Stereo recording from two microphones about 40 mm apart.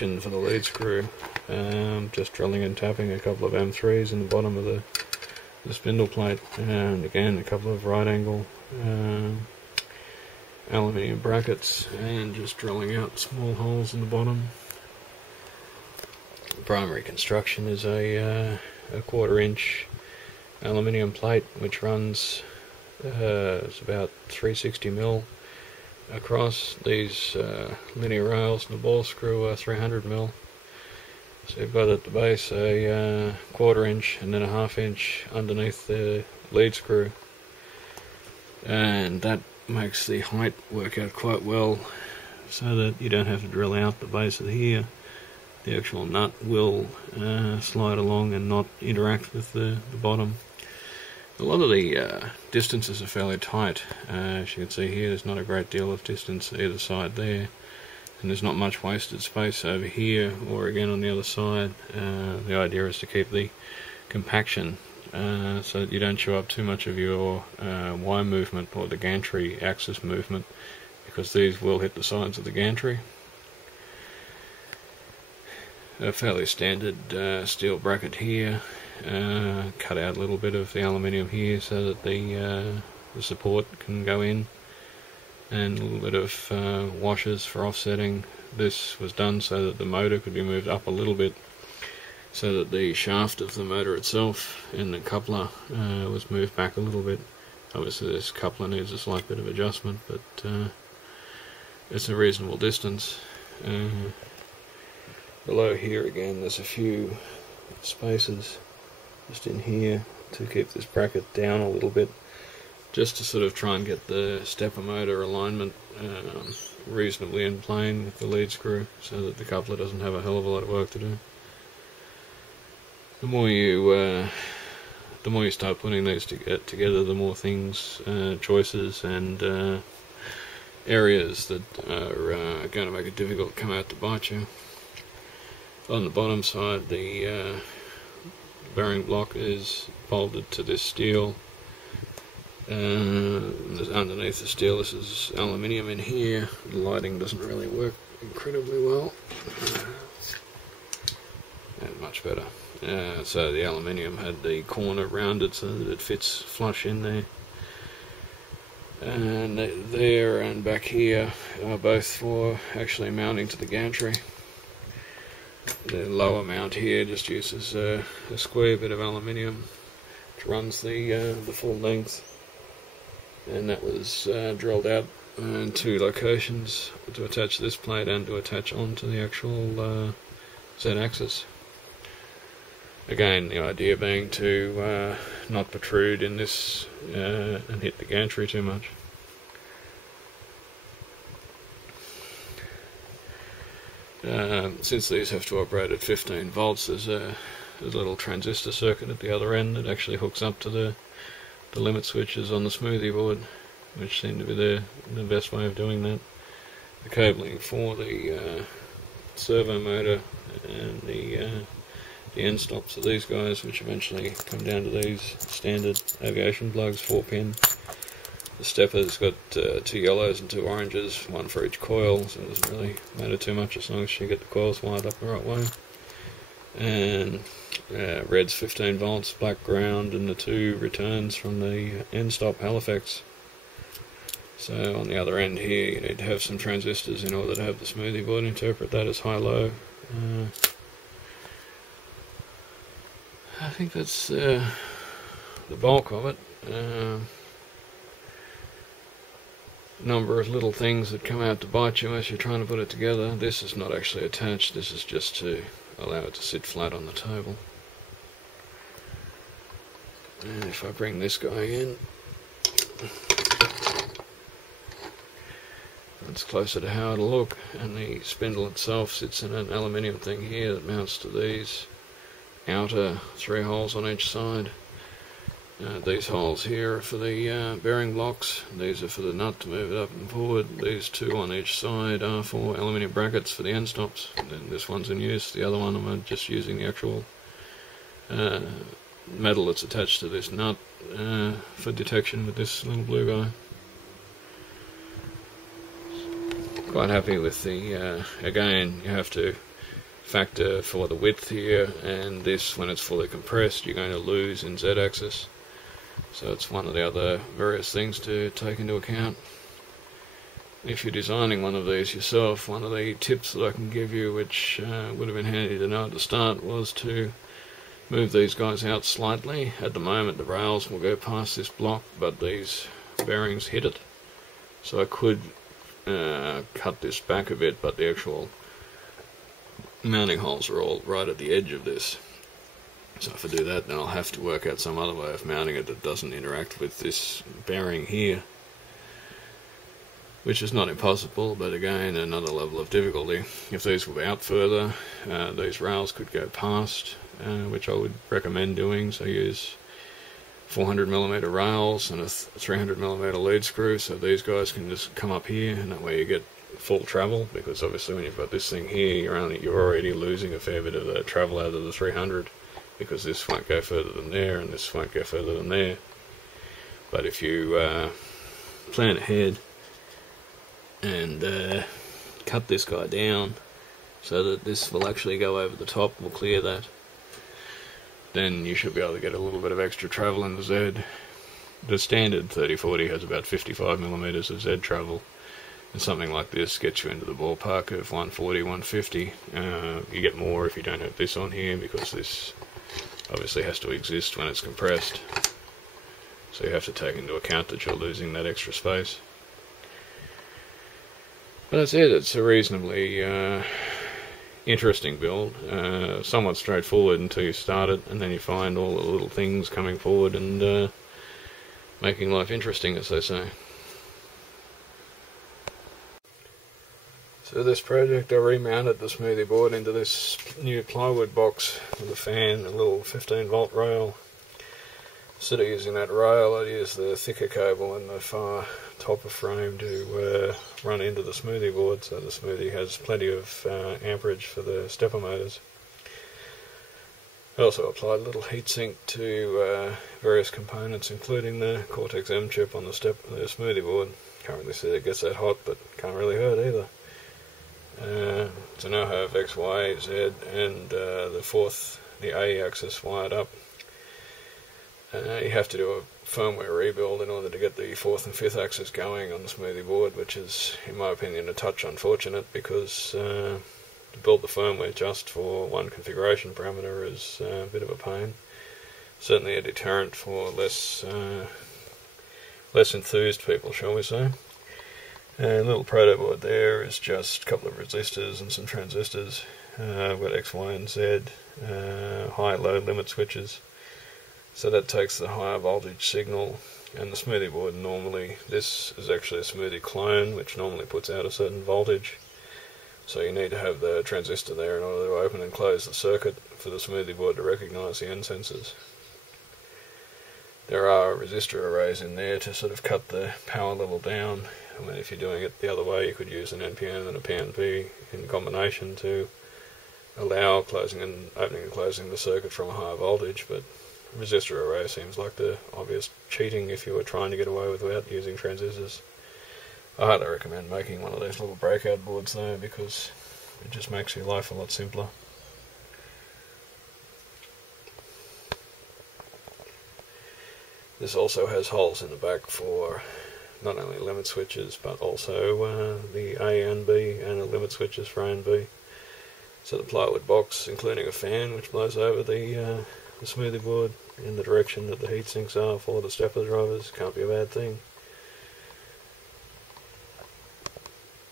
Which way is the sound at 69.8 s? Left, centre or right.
Left.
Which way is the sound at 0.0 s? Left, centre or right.
Left.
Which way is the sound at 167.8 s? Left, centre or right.
Centre.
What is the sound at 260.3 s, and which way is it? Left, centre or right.
Speech, left.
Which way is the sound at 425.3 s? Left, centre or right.
Centre.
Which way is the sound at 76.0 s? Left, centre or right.
Left.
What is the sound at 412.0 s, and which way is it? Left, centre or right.
Speech, centre.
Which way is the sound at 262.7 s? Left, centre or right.
Centre.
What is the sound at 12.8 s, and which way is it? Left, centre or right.
Speech, centre.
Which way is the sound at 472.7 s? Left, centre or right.
Centre.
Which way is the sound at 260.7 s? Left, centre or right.
Centre.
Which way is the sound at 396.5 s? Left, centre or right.
Centre.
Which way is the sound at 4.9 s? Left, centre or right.
Left.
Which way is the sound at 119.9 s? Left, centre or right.
Centre.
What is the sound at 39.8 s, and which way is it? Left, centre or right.
Speech, left.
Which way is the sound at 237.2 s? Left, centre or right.
Centre.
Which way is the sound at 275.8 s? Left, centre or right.
Centre.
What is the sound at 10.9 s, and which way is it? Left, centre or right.
Speech, centre.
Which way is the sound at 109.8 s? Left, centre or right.
Centre.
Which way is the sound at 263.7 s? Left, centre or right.
Centre.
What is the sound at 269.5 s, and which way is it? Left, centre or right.
Speech, centre.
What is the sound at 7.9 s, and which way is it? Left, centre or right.
Speech, centre.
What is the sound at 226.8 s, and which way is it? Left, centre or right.
Speech, centre.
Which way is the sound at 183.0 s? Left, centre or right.
Centre.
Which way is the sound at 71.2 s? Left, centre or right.
Left.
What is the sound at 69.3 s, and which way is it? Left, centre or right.
Speech, centre.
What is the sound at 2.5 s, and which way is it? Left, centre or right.
Speech, centre.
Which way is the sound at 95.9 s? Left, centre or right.
Centre.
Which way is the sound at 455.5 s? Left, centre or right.
Centre.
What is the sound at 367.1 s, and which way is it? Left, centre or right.
Speech, centre.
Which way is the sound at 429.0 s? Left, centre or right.
Left.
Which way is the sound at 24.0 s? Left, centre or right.
Centre.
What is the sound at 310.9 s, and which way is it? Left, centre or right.
Speech, centre.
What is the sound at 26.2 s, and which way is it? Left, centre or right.
Speech, centre.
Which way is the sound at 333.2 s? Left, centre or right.
Centre.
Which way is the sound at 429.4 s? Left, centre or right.
Centre.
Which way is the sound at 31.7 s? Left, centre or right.
Centre.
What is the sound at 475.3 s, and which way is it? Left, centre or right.
Speech, centre.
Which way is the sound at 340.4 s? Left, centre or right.
Centre.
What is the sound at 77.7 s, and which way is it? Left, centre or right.
Speech, centre.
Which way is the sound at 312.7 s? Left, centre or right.
Centre.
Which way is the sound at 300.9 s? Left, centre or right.
Centre.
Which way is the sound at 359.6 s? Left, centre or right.
Centre.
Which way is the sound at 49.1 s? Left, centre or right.
Left.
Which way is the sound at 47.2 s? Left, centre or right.
Left.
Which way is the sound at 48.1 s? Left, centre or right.
Left.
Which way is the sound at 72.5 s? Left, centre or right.
Centre.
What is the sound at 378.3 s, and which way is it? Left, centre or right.
Speech, centre.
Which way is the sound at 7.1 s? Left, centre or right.
Right.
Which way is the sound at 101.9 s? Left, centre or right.
Centre.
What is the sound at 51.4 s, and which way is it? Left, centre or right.
Speech, left.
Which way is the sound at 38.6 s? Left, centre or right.
Centre.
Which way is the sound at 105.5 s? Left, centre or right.
Centre.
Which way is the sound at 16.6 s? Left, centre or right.
Centre.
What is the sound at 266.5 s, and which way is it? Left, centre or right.
Speech, centre.